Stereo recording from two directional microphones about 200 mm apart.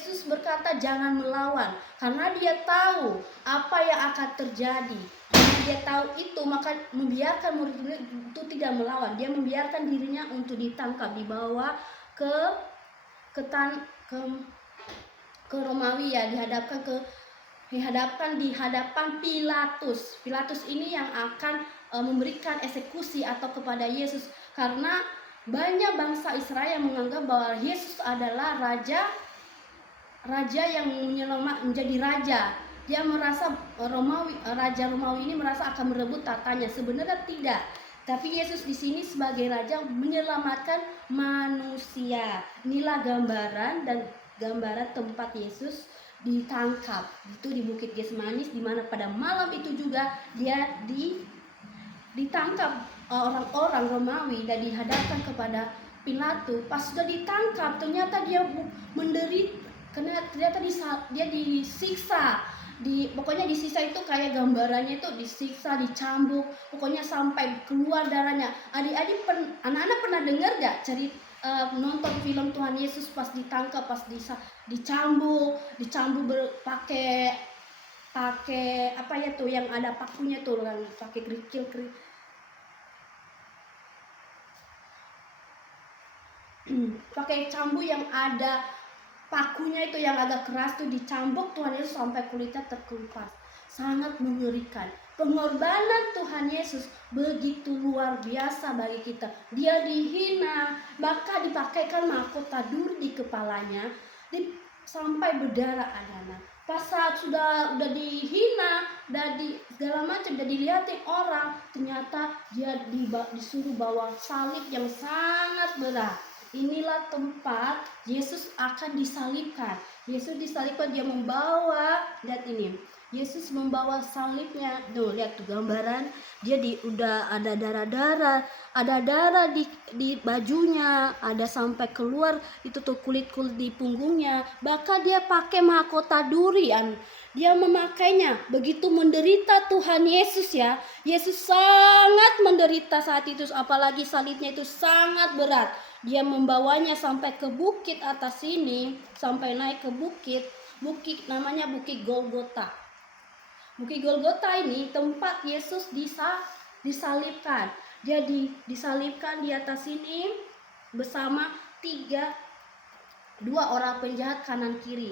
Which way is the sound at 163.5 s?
15° right (ahead or behind).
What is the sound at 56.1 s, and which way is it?
A woman's voice, 15° right (ahead or behind).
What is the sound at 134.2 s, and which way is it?
A woman's voice, 30° right (ahead or behind).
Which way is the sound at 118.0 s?
20° right (ahead or behind).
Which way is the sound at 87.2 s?
15° right (ahead or behind).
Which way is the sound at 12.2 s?
10° right (ahead or behind).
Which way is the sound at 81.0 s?
10° right (ahead or behind).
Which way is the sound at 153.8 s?
20° right (ahead or behind).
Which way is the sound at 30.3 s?
15° right (ahead or behind).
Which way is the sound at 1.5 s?
15° right (ahead or behind).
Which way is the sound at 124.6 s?
20° right (ahead or behind).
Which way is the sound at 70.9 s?
15° right (ahead or behind).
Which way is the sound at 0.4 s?
15° right (ahead or behind).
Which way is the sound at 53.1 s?
15° right (ahead or behind).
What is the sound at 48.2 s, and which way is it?
A woman's voice, 15° right (ahead or behind).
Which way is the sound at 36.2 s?
15° right (ahead or behind).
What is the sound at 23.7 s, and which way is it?
A woman's voice, 15° right (ahead or behind).